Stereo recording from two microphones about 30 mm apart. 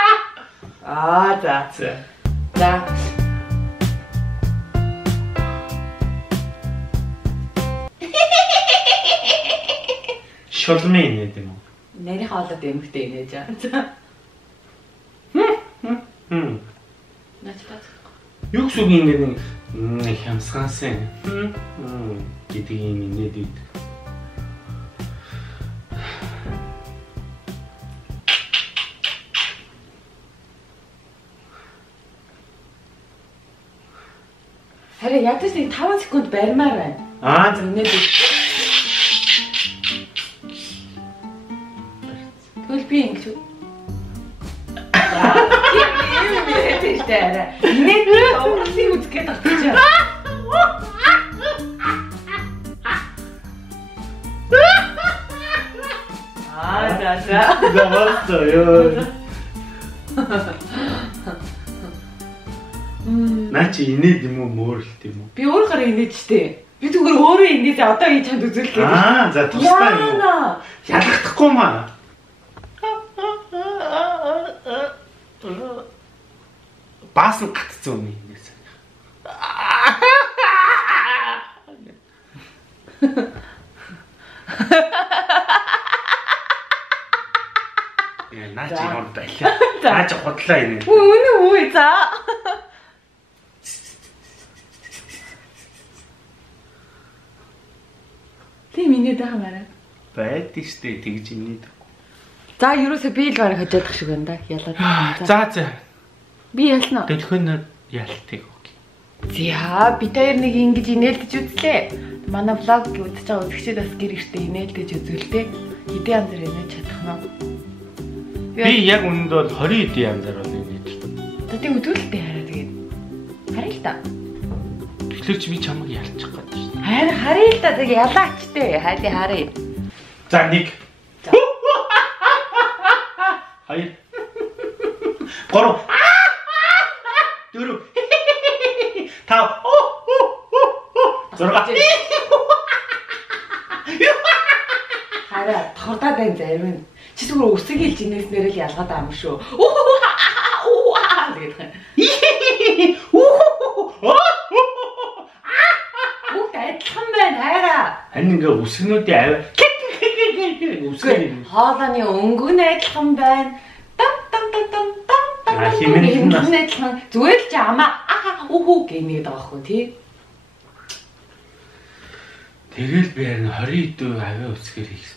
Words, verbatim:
Ah, that's it. That's... Шулмын инээд юм уу? Нарийн хоолойд эмхтэй инээж аа. Хм. Хм. Начтаа. Юу гэсэн үг ингэ нэг хямсгаасан. Хм. гэдэг юм инээд ид. Харин ядаж нэг таван секунд барьмаар байна. Аа, инээд ид. Тэгвэл би ингэж Där. Nej, jag ser ut ska ta det. Ah, да, да. Да, просто ёо. Наач инээд юм уу мөөрөлт юм уу? Би өөрөөр инээд штэ. Би зүгээр өөрөө инээд одоо энэ чанд үзүүлэх гэж. Аа, за тустай юу? Ялгахдахгүй маа. Бас нь гатцсан юм ингээс. Яа, наач юм байлаа. Наач худлаа инээ. Үнэ үе за. Тэ миний даамаараа. Байдаг штэ тэгж инээд. За ерөөсөө би л бараг хажаадах шиг байна да. Ялаад. За за. Би ялна. Дэлгүүр ялтыг окей. За би тэр нэг ингэж инээлдэж үзлээ. Манай влог үзэж байгаа үзэгчид бас гэр ихтэй инээлдэж үзүүлээ. Хэдэн янзаар инээж чадах нь. Би яг үнэнд бол двадцать хэдэн янзаар бол инээж байна. За тийм үзүүлэлтээ хараа тэгээд. Харъя л та. Тэгэхээр чи би чамайг ялчих гээд шүү дээ. Харин харъя л та тэгээд ялаач дээ. Хайди харъя. За нэг. Хоёр. Гурав. Дөрөв. Тав. Зураг. Хараа тордаад байна зарим нь. Чи зүгээр өсөг хэлж инээснээр л ялгаад байгаа юм шүү. Уу гэдэг. Уу адилхан байна хараа. Харин ингээ өсгнүүдийн аваа. Өсгөө. Хоолойны өнгө нь адилхан байна. Там там там там. А химэн адилхан зүгээр л чи амаа аа үхүү гэнэ гэдэг аахгүй тий. Тэгэл би харин двадцать хэдэн аваа үсгээр хийсэн.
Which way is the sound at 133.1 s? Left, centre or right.
Centre.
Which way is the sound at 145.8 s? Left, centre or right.
Centre.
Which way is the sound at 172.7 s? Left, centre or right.
Centre.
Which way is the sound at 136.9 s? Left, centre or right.
Right.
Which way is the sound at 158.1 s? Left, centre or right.
Centre.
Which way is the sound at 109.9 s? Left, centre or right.
Left.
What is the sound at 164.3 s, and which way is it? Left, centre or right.
Music, centre.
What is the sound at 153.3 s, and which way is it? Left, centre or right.
Laughter, centre.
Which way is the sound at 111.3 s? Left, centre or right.
Centre.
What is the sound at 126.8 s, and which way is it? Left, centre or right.
A woman's voice, centre.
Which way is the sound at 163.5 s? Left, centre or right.
Centre.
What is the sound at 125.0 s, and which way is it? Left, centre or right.
Speech, centre.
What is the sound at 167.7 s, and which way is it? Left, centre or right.
A woman's voice, centre.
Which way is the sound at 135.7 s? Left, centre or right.
Centre.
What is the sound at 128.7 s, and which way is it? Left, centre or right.
Speech, left.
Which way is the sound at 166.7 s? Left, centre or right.
Centre.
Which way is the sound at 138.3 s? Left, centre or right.
Right.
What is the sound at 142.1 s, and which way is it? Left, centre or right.
Laughter, centre.